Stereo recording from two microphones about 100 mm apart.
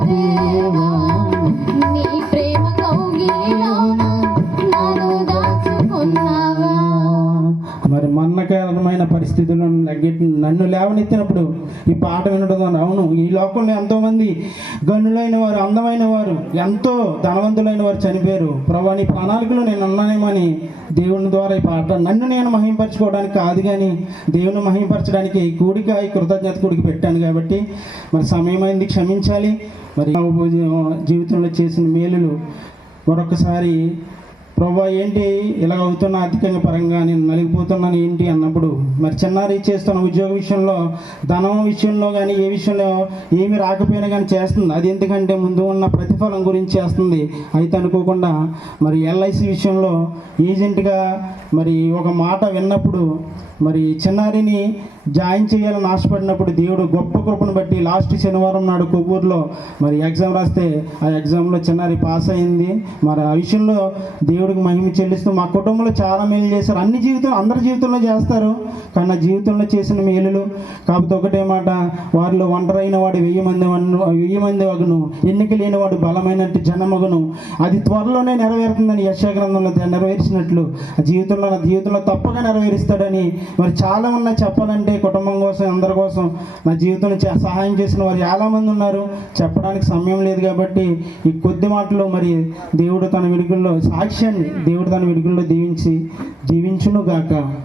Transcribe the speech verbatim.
నీ ప్రేమ కౌగిలిలోన నన్ను దాచుకున్నావా. మరి మరణకరమైన పరిస్థితుల్లో నన్ను లేవనెత్తినప్పుడు ఈ పాట వినడం ద్వారా అవును, ఈ లోకంలో ఎంతోమంది గనులైన వారు, అందమైన వారు, ఎంతో ధనవంతులైన వారు చనిపోయారు. ప్రభా నీ ప్రణాళికలో నేను ఉన్నానేమని దేవుని ద్వారా ఈ పాట నన్ను నేను మహింపరచుకోవడానికి కాదు కానీ దేవుని మహింపరచడానికి ఈ కూడిక ఈ కృతజ్ఞత కూడికి పెట్టాను కాబట్టి మరి సమయమైంది, క్షమించాలి. మరి జీవితంలో చేసిన మేలులు మరొకసారి ప్రభా ఏంటి ఇలా అవుతున్నా, ఆర్థికంగా పరంగా నేను నలిగిపోతున్నాను ఏంటి అన్నప్పుడు మరి చిన్నారి చేస్తున్న ఉద్యోగ విషయంలో, ధనం విషయంలో కానీ ఏ విషయంలో ఏమి రాకపోయినా కానీ చేస్తుంది. అది ఎందుకంటే ముందు ఉన్న ప్రతిఫలం గురించి చేస్తుంది. అయితే అనుకోకుండా మరి ఎల్ఐసి విషయంలో ఏజెంట్గా మరి ఒక మాట విన్నప్పుడు మరి చిన్నారిని జాయిన్ చేయాలని ఆశపడినప్పుడు దేవుడు గొప్ప కృపను బట్టి లాస్ట్ శనివారం నాడు కొవ్వూరులో మరి ఎగ్జామ్ రాస్తే ఆ ఎగ్జామ్లో చిన్నారి పాస్ అయింది. మరి ఆ విషయంలో దేవుడికి మహిమ చెల్లిస్తూ మా కుటుంబంలో చాలా మేలు చేశారు. అన్ని జీవితం అందరి జీవితంలో చేస్తారు కానీ నా జీవితంలో చేసిన మేలులు కాకపోతే ఒకటే మాట, వారిలో ఒంటరైన వాడు వెయ్యి మంది వెయ్యి మంది వగును, ఎన్నిక లేని వాడు బలమైనట్టు జనమగును, అది త్వరలోనే నెరవేరుతుందని యెషయా గ్రంథంలో నెరవేర్చినట్లు ఆ జీవితంలో నా జీవితంలో తప్పగా నెరవేరుస్తాడని మరి చాలా ఉన్నాయి చెప్పాలంటే. కుటుంబం కోసం, అందరి కోసం నా జీవితంలో సహాయం చేసిన వారు చాలామంది ఉన్నారు. చెప్పడానికి సమయం లేదు కాబట్టి ఈ కొద్ది మాటలు మరి దేవుడు తన విడుగుల్లో సాక్ష్యాన్ని దేవుడు తన విడుగుల్లో దీవించి దీవించును గాక.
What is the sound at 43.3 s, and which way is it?
Speech, 30° right (ahead or behind).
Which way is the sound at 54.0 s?
30° right (ahead or behind).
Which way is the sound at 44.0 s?
45° right (ahead or behind).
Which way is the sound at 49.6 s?
30° right (ahead or behind).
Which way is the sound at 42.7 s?
55° right (ahead or behind).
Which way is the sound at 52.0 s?
40° right (ahead or behind).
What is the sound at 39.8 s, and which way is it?
A man's voice, 55° right (ahead or behind).